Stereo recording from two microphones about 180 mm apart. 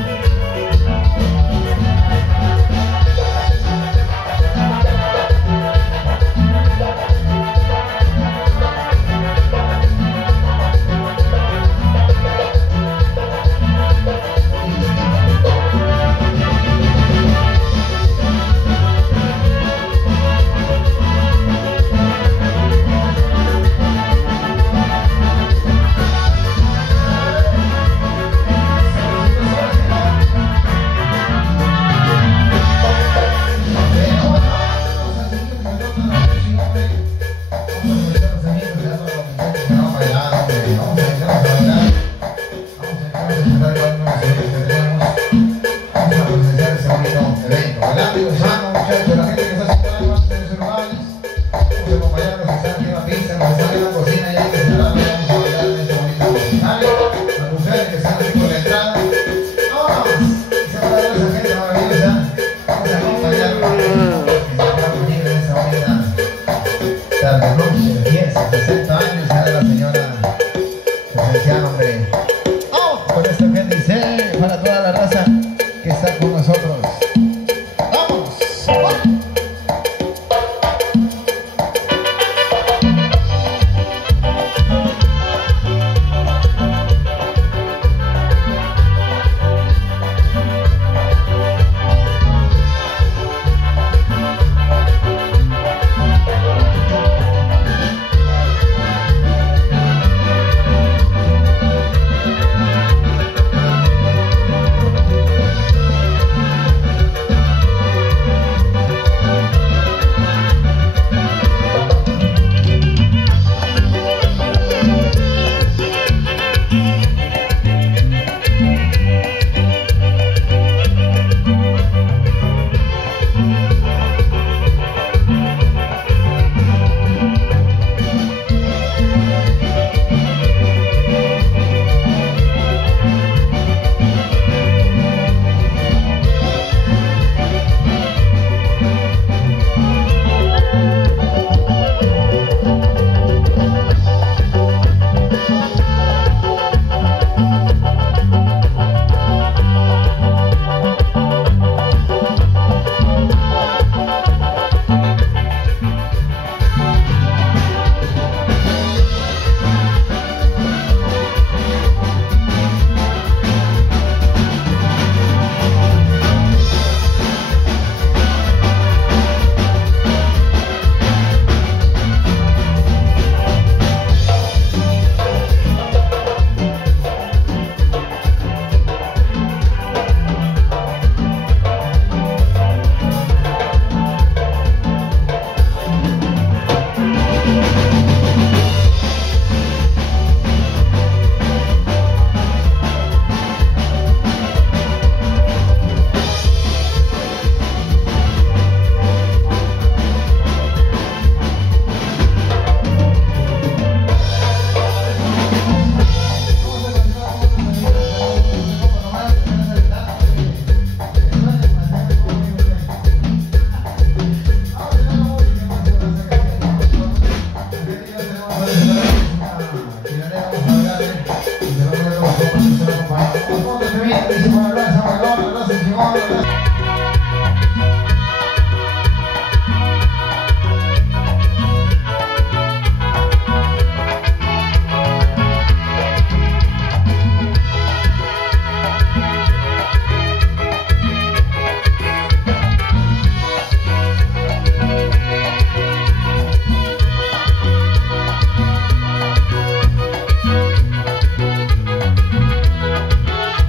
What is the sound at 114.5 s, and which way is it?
Music, 10° right (ahead or behind).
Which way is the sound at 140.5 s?
25° left (ahead or behind).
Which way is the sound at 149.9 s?
20° left (ahead or behind).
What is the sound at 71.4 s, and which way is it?
Music, 45° right (ahead or behind).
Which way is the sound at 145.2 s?
25° left (ahead or behind).